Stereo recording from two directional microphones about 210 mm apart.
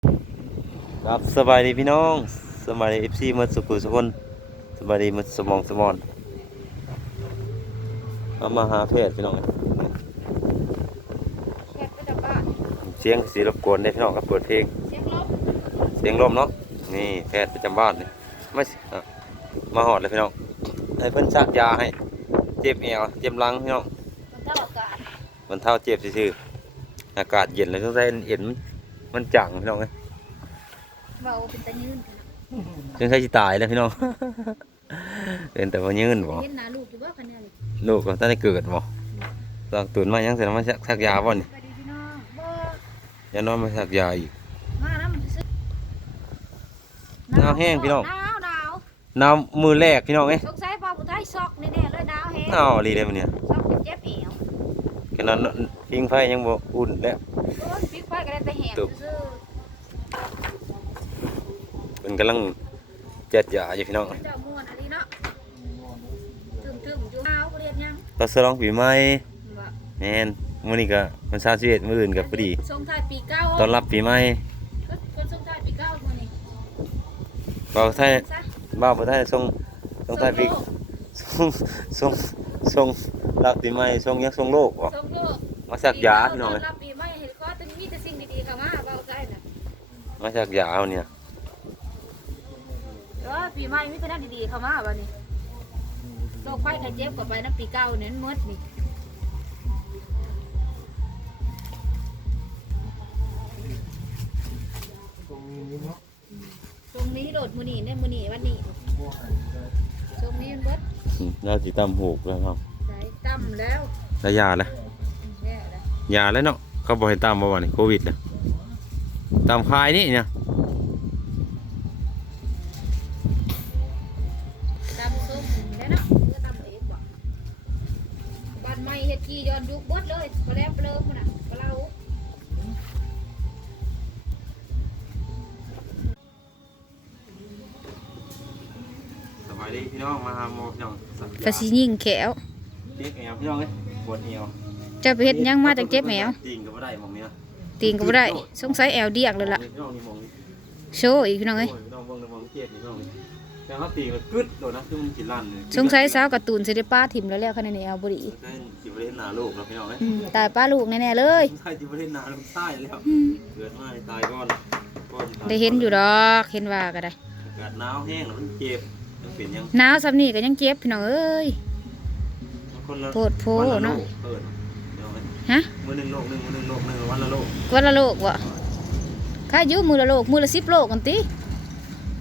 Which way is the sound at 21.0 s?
20° right (ahead or behind).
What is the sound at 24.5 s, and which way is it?
Speech, 35° right (ahead or behind).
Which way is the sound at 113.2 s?
50° right (ahead or behind).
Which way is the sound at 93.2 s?
10° right (ahead or behind).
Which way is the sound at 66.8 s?
50° right (ahead or behind).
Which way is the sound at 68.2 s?
10° right (ahead or behind).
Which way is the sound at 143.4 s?
Centre (ahead or behind).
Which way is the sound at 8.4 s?
20° left (ahead or behind).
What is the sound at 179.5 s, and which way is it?
Speech, 15° left (ahead or behind).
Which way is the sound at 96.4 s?
20° right (ahead or behind).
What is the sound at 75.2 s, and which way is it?
Vehicle, 55° right (ahead or behind).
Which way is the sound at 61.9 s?
5° left (ahead or behind).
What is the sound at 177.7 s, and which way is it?
Speech, centre (ahead or behind).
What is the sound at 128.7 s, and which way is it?
Music, 45° right (ahead or behind).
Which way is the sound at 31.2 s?
45° right (ahead or behind).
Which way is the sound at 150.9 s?
Centre (ahead or behind).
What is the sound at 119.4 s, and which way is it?
Speech, 10° left (ahead or behind).